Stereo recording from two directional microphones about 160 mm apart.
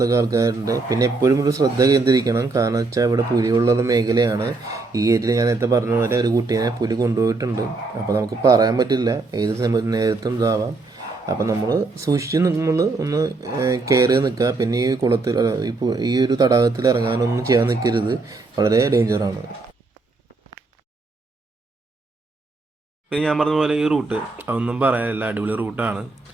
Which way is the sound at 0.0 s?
20° right (ahead or behind).